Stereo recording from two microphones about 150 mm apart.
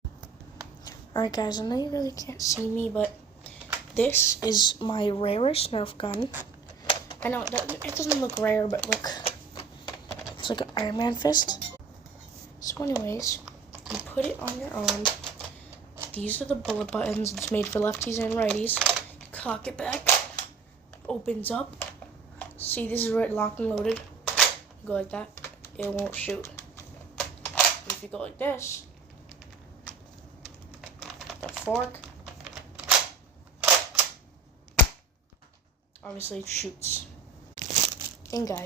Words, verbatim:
Alright guys, I know you really can't see me, but this is my rarest Nerf gun. I know it doesn't, it doesn't look rare, but look, it's like an Iron Man fist. So anyways, you put it on your arm. These are the bullet buttons. It's made for lefties and righties. Cock it back, opens up. See, this is where it locked and loaded. You go like that, it won't shoot. If you go like this, the fork, obviously it shoots. And guys,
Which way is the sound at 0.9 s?
30° left (ahead or behind).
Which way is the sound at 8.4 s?
15° left (ahead or behind).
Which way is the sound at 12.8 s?
20° left (ahead or behind).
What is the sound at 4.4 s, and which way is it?
Speech, 30° left (ahead or behind).